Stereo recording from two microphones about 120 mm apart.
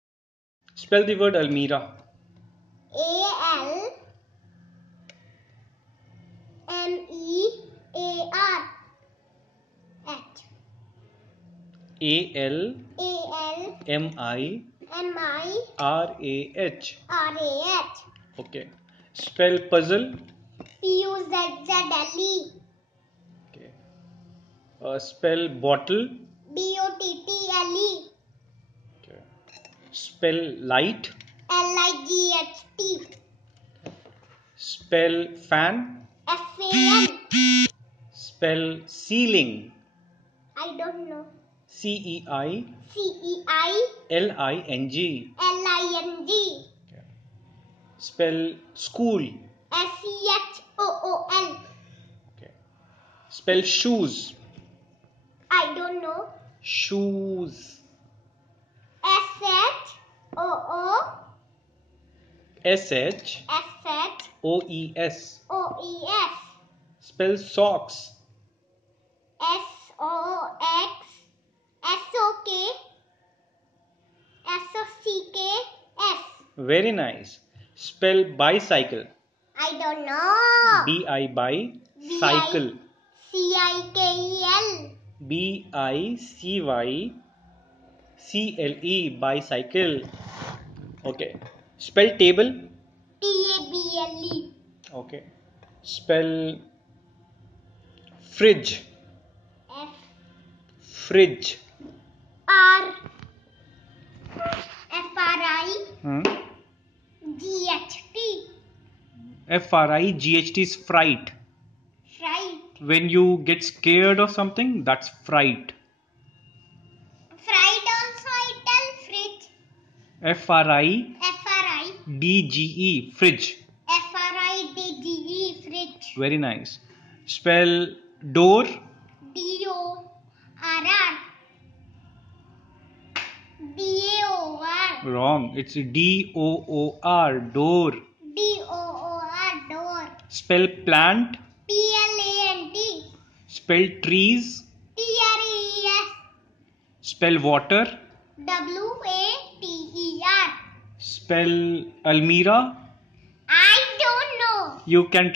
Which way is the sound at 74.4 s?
15° left (ahead or behind).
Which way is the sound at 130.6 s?
10° left (ahead or behind).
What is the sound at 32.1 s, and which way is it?
A child's voice, 25° left (ahead or behind).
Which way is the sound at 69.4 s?
15° left (ahead or behind).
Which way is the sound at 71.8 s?
15° left (ahead or behind).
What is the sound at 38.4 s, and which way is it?
A child's voice, 5° left (ahead or behind).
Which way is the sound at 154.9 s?
20° left (ahead or behind).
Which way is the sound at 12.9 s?
20° left (ahead or behind).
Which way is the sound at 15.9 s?
5° left (ahead or behind).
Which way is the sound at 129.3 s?
10° left (ahead or behind).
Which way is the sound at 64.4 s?
5° left (ahead or behind).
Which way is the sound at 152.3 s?
15° left (ahead or behind).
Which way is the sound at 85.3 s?
5° left (ahead or behind).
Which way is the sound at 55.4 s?
15° left (ahead or behind).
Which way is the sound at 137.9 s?
15° left (ahead or behind).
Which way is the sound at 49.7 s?
15° left (ahead or behind).